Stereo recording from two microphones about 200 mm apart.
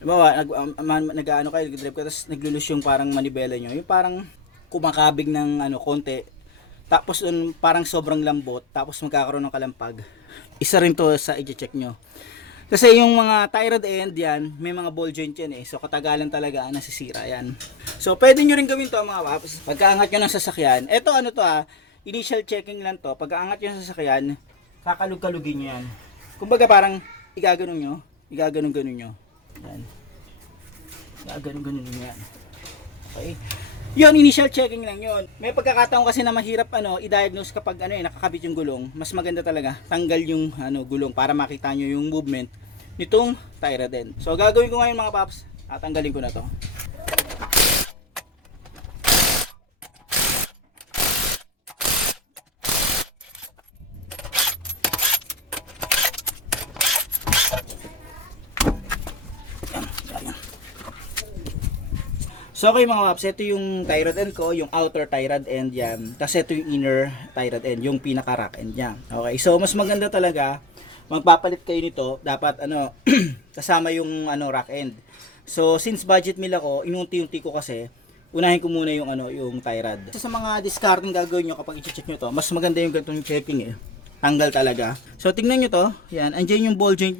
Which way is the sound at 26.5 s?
50° left (ahead or behind).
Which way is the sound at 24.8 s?
25° left (ahead or behind).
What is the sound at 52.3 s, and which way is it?
Ratchet, centre (ahead or behind).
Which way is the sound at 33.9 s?
55° left (ahead or behind).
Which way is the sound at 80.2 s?
20° left (ahead or behind).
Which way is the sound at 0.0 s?
60° left (ahead or behind).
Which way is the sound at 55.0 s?
5° left (ahead or behind).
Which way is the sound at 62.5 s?
30° left (ahead or behind).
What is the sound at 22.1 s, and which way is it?
A man's voice, 60° left (ahead or behind).